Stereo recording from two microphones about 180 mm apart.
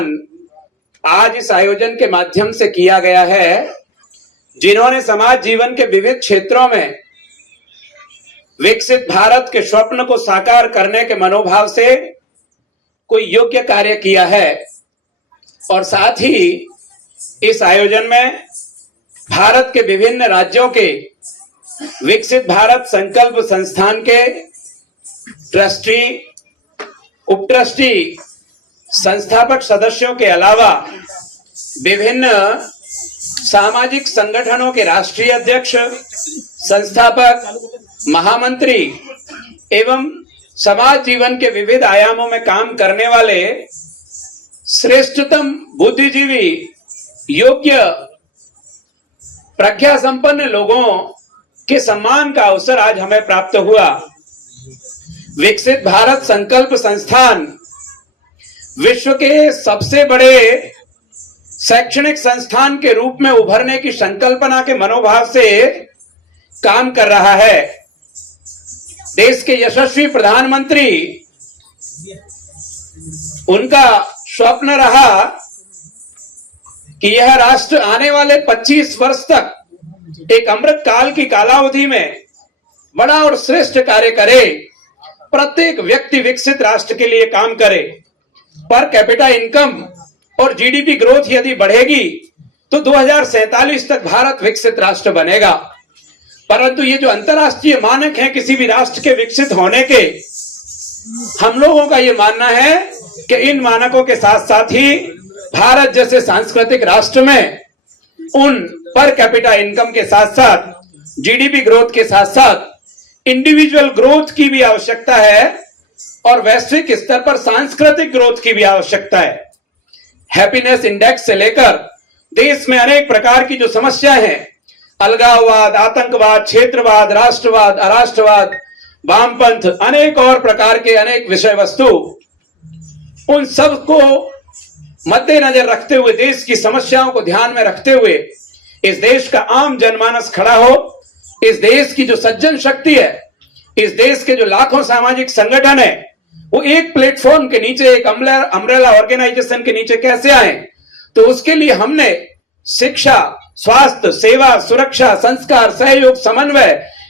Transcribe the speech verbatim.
आज इस आयोजन के माध्यम से किया गया है, जिन्होंने समाज जीवन के विविध क्षेत्रों में विकसित भारत के स्वप्न को साकार करने के मनोभाव से कोई योग्य कार्य किया है, और साथ ही इस आयोजन में भारत के विभिन्न राज्यों के विकसित भारत संकल्प संस्थान के ट्रस्टी, उप ट्रस्टी, संस्थापक सदस्यों के अलावा विभिन्न सामाजिक संगठनों के राष्ट्रीय अध्यक्ष, संस्थापक, महामंत्री एवं समाज जीवन के विविध आयामों में काम करने वाले श्रेष्ठतम बुद्धिजीवी, योग्य, प्रज्ञा संपन्न लोगों के सम्मान का अवसर आज हमें प्राप्त हुआ। विकसित भारत संकल्प संस्थान विश्व के सबसे बड़े शैक्षणिक संस्थान के रूप में उभरने की संकल्पना के मनोभाव से काम कर रहा है। देश के यशस्वी प्रधानमंत्री, उनका स्वप्न रहा कि यह राष्ट्र आने वाले पच्चीस वर्ष तक एक अमृत काल की कालावधि में बड़ा और श्रेष्ठ कार्य करे, प्रत्येक व्यक्ति विकसित राष्ट्र के लिए काम करे। पर कैपिटा इनकम और जीडीपी ग्रोथ यदि बढ़ेगी तो दो हज़ार सैंतालीस तक भारत विकसित राष्ट्र बनेगा। परंतु ये जो अंतर्राष्ट्रीय मानक हैं किसी भी राष्ट्र के विकसित होने के, हम लोगों का ये मानना है कि इन मानकों के साथ साथ ही भारत जैसे सांस्कृतिक राष्ट्र में उन पर कैपिटा इनकम के साथ साथ जीडीपी ग्रोथ के साथ साथ इंडिविजुअल ग्रोथ की भी आवश्यकता है और वैश्विक स्तर पर सांस्कृतिक ग्रोथ की भी आवश्यकता है। हैप्पीनेस इंडेक्स से लेकर देश में अनेक प्रकार की जो समस्याएं हैं, अलगाववाद, आतंकवाद, क्षेत्रवाद, राष्ट्रवाद, अराष्ट्रवाद, वामपंथ, अनेक और प्रकार के अनेक विषय वस्तु, उन सब को मद्देनजर रखते हुए, देश की समस्याओं को ध्यान में रखते हुए इस देश का आम जनमानस खड़ा हो, इस देश की जो सज्जन शक्ति है, इस देश के जो लाखों सामाजिक संगठन है, वो एक प्लेटफॉर्म के नीचे, एक अम्ब्रेला ऑर्गेनाइजेशन के नीचे कैसे आए, तो उसके लिए हमने शिक्षा, स्वास्थ्य, सेवा, सुरक्षा, संस्कार, सहयोग, समन्वय,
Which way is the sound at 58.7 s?
40° left (ahead or behind).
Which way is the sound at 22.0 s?
40° left (ahead or behind).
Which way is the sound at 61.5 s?
40° left (ahead or behind).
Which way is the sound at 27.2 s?
40° left (ahead or behind).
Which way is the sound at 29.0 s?
40° left (ahead or behind).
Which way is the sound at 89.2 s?
40° left (ahead or behind).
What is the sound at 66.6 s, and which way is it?
Speech, 40° left (ahead or behind).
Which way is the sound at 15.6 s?
40° left (ahead or behind).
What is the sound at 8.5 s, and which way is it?
Speech, 40° left (ahead or behind).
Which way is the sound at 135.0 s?
40° left (ahead or behind).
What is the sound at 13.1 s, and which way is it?
Speech, 40° left (ahead or behind).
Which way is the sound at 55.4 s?
40° left (ahead or behind).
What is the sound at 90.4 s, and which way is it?
A man's voice, 40° left (ahead or behind).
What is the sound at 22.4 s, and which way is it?
Speech, 40° left (ahead or behind).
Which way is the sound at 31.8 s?
40° left (ahead or behind).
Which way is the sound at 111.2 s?
40° left (ahead or behind).